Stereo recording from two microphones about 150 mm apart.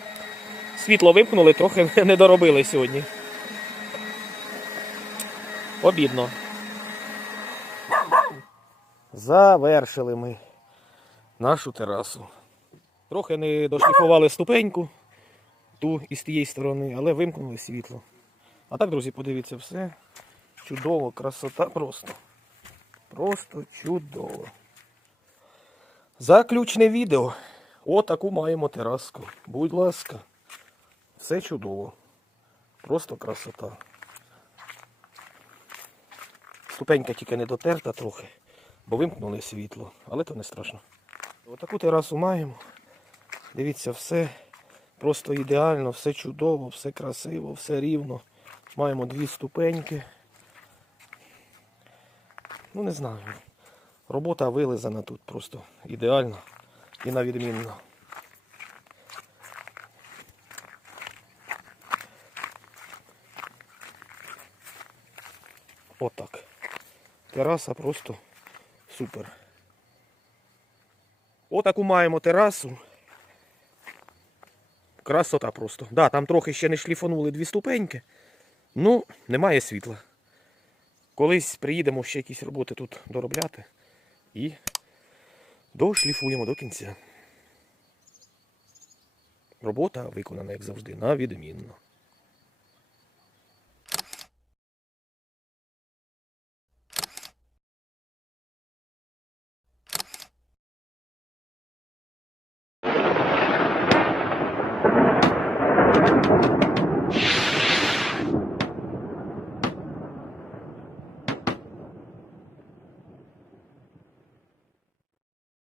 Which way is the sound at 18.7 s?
Centre (ahead or behind).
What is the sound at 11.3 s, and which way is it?
Speech, centre (ahead or behind).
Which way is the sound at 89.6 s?
Centre (ahead or behind).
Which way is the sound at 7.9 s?
5° left (ahead or behind).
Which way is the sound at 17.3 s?
15° right (ahead or behind).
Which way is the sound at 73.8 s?
Centre (ahead or behind).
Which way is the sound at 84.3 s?
Centre (ahead or behind).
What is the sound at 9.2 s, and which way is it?
A man's voice, 20° left (ahead or behind).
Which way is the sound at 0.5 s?
5° right (ahead or behind).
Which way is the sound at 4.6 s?
25° right (ahead or behind).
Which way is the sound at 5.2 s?
10° right (ahead or behind).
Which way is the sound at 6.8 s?
10° right (ahead or behind).